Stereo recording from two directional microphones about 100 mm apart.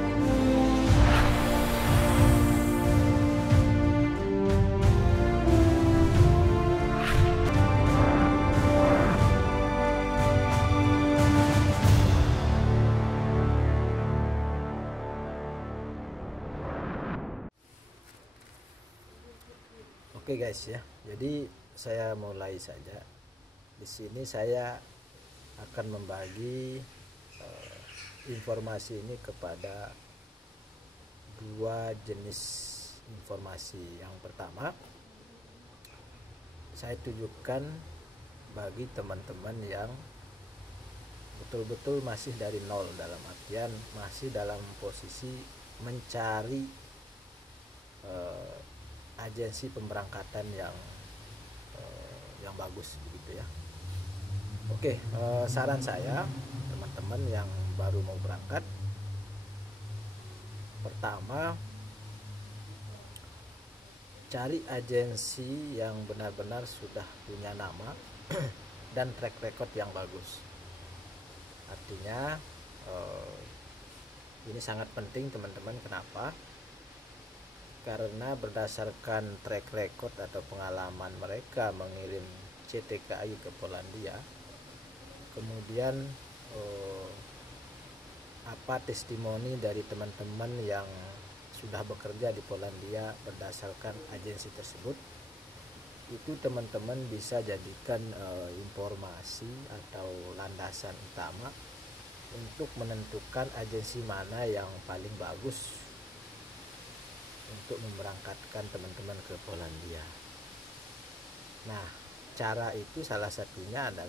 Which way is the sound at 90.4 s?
30° right (ahead or behind).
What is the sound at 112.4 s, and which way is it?
Speech, 35° right (ahead or behind).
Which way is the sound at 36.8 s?
30° right (ahead or behind).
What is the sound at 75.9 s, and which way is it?
Speech, 25° right (ahead or behind).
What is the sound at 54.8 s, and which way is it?
Speech, 30° right (ahead or behind).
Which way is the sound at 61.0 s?
30° right (ahead or behind).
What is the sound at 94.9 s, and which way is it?
Speech, 30° right (ahead or behind).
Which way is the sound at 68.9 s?
25° right (ahead or behind).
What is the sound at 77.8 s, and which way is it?
Speech, 30° right (ahead or behind).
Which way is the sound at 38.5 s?
25° right (ahead or behind).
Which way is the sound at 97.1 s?
30° right (ahead or behind).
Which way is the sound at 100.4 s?
30° right (ahead or behind).